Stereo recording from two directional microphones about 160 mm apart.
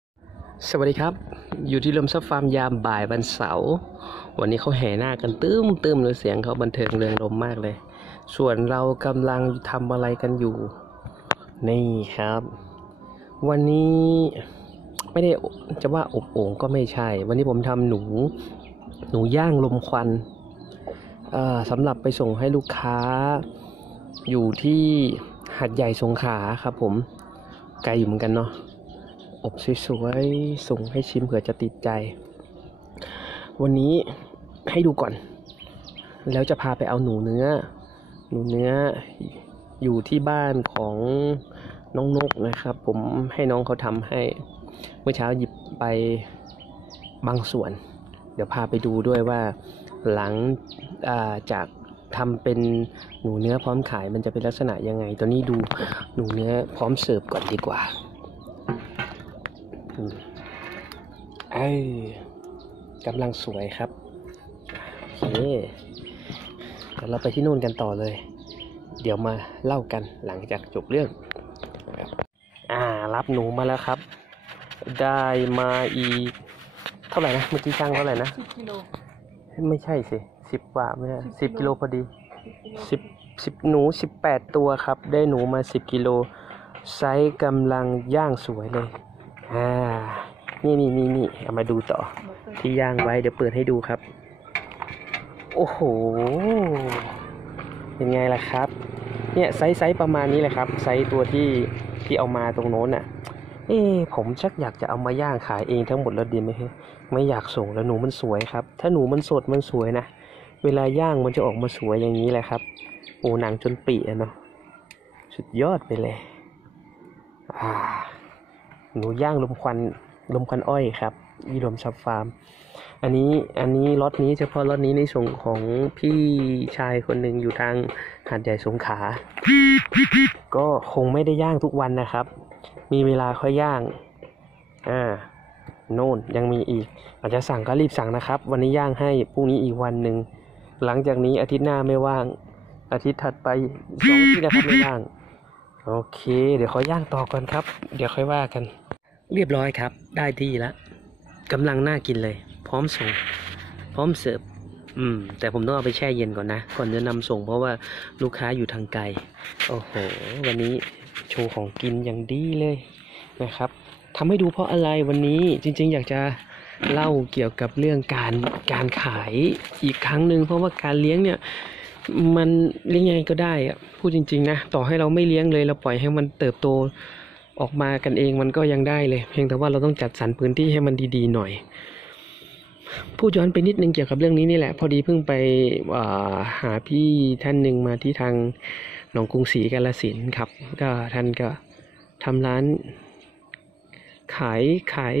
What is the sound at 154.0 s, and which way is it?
Speech, 5° right (ahead or behind).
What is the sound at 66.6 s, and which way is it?
Bird, 10° right (ahead or behind).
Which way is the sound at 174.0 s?
5° left (ahead or behind).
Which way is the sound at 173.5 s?
5° right (ahead or behind).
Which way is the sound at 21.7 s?
20° right (ahead or behind).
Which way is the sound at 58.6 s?
15° right (ahead or behind).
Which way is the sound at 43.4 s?
15° right (ahead or behind).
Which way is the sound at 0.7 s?
10° right (ahead or behind).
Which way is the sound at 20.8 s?
20° right (ahead or behind).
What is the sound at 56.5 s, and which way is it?
Speech, 25° right (ahead or behind).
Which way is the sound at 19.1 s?
10° right (ahead or behind).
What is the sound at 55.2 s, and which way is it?
Speech, 15° right (ahead or behind).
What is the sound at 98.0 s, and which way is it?
Speech, 5° left (ahead or behind).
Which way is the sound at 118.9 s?
5° right (ahead or behind).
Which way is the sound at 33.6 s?
10° right (ahead or behind).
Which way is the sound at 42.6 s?
10° right (ahead or behind).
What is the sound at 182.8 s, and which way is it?
Speech, 10° right (ahead or behind).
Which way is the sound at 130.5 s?
5° right (ahead or behind).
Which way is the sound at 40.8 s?
5° right (ahead or behind).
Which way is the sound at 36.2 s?
20° right (ahead or behind).